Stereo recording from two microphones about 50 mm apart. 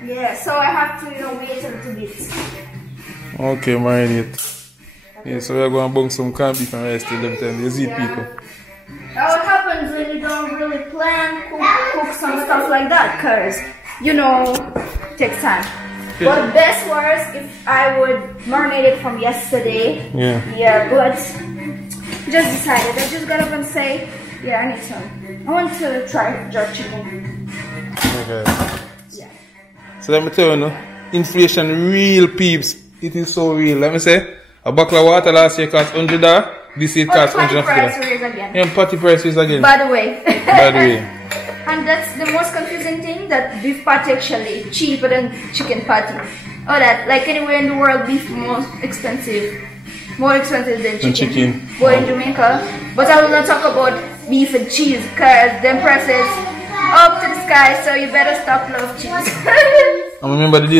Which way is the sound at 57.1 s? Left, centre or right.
Left.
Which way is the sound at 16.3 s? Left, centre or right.
Centre.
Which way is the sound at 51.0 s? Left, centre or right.
Centre.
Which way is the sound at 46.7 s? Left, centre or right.
Left.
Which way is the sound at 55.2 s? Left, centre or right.
Centre.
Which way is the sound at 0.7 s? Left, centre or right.
Left.